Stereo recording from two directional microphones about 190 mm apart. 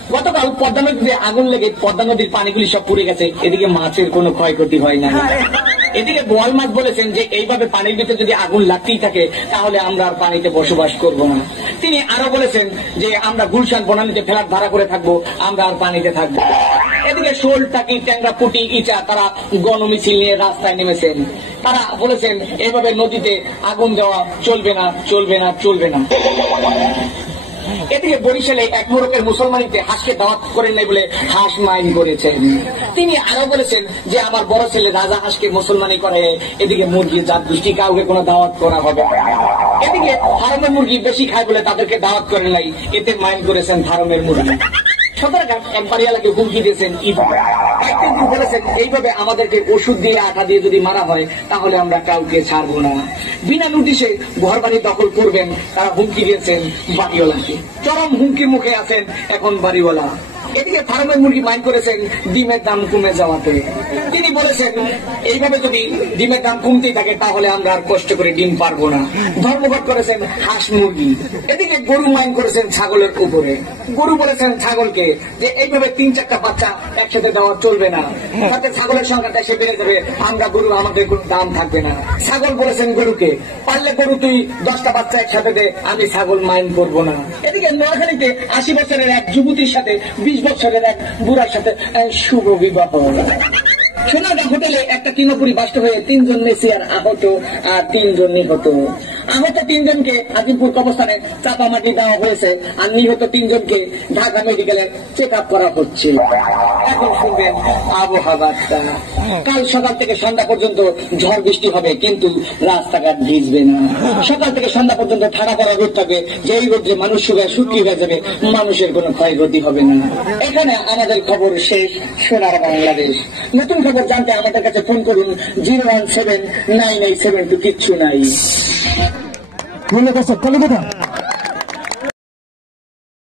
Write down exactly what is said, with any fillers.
গতকাল পদ্মা নদীতে আগুন লেগে পদ্মা নদীর পানিগুলি সব পুড়ে গেছে, এদিকে মাছের কোনো ক্ষয়ক্ষতি হয় না। এদিকে বোয়াল মাছ বলেছেন যে এইভাবে পানির ভিতরে যদি আগুন লাগতেই থাকে তাহলে আমরা আর পানিতে বসবাস করব না। তিনি আরো বলেছেন যে আমরা গুলশান বনানীতে ফ্ল্যাট ভাড়া করে থাকবো, আমরা আর পানিতে থাকবো। এদিকে শোল, টাকি, ট্যাংরা, পুটি, ইচা তারা গণমিছিল নিয়ে রাস্তায় নেমেছেন। তারা বলেছেন এইভাবে নদীতে আগুন দেওয়া চলবে না, চলবে না, চলবে না। এদিকে বরিশালে এক মোরকের মুসলমানিতে হাঁসকে দাওয়াত করেন নাই বলে হাঁস মাইন করেছেন। তিনি আরো বলেছেন যে আমার বড় ছেলে রাজা হাঁসকে মুসলমানি করে, এদিকে মুরগি জাত গোষ্ঠী কাউকে কোনো দাওয়াত করা হবে। এদিকে ফার্মের মুরগি বেশি খায় বলে তাদেরকে দাওয়াত করেন নাই, এতে মাইন করেছেন ফার্মের মুরগি। সদরঘাট এক বাড়িওয়ালাকে হুমকি দিয়েছেন ঈদ বলেছেন এইভাবে আমাদেরকে ওষুধ দিয়ে আটা দিয়ে যদি মারা হয় তাহলে আমরা কাউকে ছাড়বো না। বিনা নোটিশে ঘর বাড়ি দখল করবেন তারা হুমকি দিয়েছেন বাড়িওয়ালাকে। চরম হুমকির মুখে আছেন এখন বাড়িওয়ালা। এদিকে ফার্মের মুরগি মাইন করেছেন ডিমের দাম কমে যাওয়াতে। তিনি বলেছেন এইভাবে যদি ডিমের দাম কমতেই থাকে তাহলে আমরা আর কষ্ট করে ডিম পারবো না। ধর্মঘট করেছেন হাঁস মুরগি। এদিকে গরু মাইন করেছেন ছাগলের উপরে। গরু বলেছেন ছাগলকে যে এইভাবে তিন চারটা বাচ্চা একসাথে দেওয়া চলবে না, তাতে ছাগলের সংখ্যা দেশে বেড়ে যাবে, আমরা গরু আমাদের কোনো দাম থাকবে না। ছাগল বলেছেন গরুকে পারলে গরু তুই দশটা বাচ্চা একসাথে দে, আমি ছাগল মাইন করবো না। এদিকে নোয়াখালীতে আশি বছরের এক যুবতীর সাথে বিশ বছরের এক বুড়ার সাথে শুভ বিবাহ। সোনারগাঁ হোটেলে একটা তৃণপুরি বাস্ট হয়ে তিনজন মেসিয়ার আহত আর তিনজন নিহত। আহত তিনজনকে আজিমপুর কবরস্থানে চাপামাটি দেওয়া হয়েছে আর নিহত তিনজনকে ঢাকা মেডিকেলে চেক আপ করা হচ্ছে। এখন শুনবেন আবহাওয়াটা। কাল সকাল থেকে সন্ধ্যা পর্যন্ত ঝড় বৃষ্টি হবে কিন্তু রাস্তাঘাট ভিজবে না। সকাল থেকে সন্ধ্যা পর্যন্ত ঠাড়া পড়া রোদ থাকবে, যেই রোদ্রে মানুষ শুকিয়ে শুকিয়ে হয়ে যাবে, মানুষের কোনো ক্ষয়ক্ষতি হবে না। এখানে আমাদের খবর শেষ। সোনার বাংলাদেশ। নতুন খবর জানতে আমাদের কাছে ফোন করুন zero one seven nine eight seven two কিচ্ছু নাই। ধন্যবাদ।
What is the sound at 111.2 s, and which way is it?
Speech, 30° left (ahead or behind).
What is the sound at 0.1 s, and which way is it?
A man's voice, 25° left (ahead or behind).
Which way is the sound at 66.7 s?
20° left (ahead or behind).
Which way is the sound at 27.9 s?
30° left (ahead or behind).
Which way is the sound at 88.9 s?
40° left (ahead or behind).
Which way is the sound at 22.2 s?
30° left (ahead or behind).